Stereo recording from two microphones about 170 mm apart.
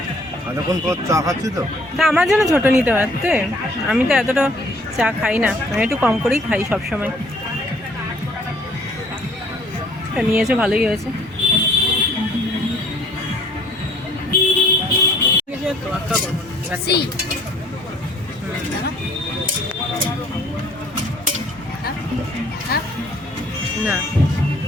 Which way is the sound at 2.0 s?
Centre (ahead or behind).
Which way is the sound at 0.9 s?
20° right (ahead or behind).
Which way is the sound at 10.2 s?
5° right (ahead or behind).